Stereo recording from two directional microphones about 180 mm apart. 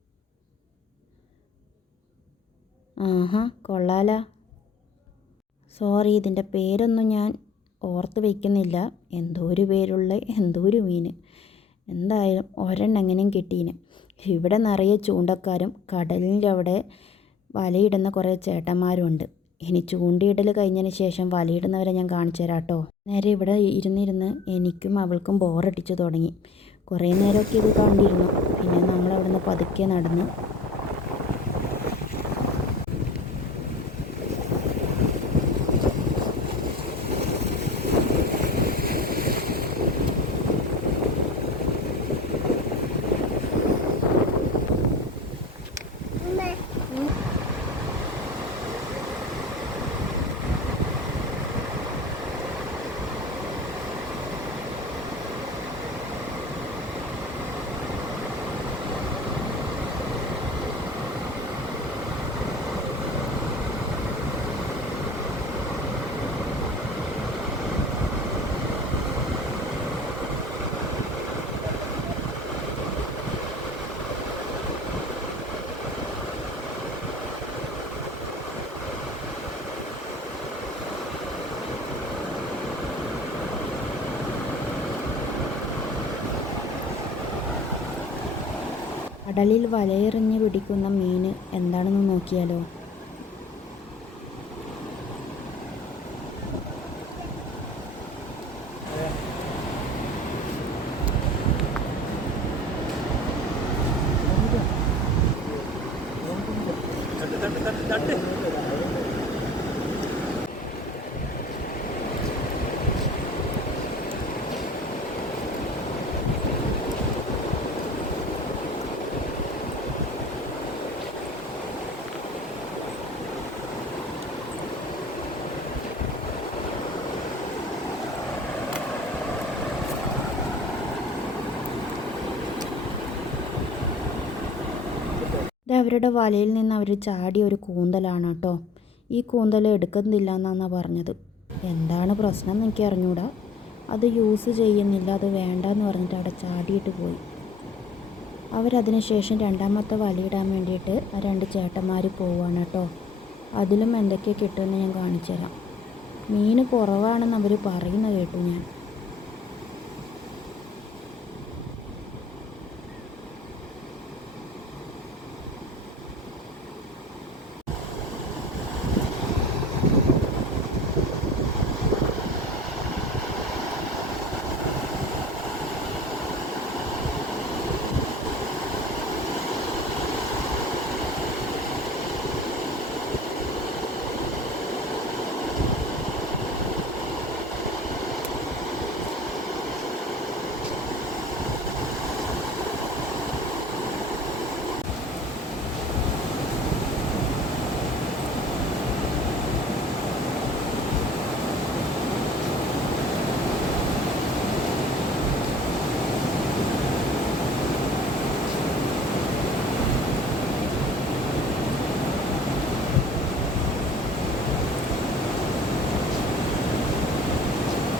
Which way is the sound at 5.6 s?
35° left (ahead or behind).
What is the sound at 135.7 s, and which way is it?
A woman's voice, 35° left (ahead or behind).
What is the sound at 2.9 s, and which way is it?
Speech, 30° left (ahead or behind).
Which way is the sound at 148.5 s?
35° left (ahead or behind).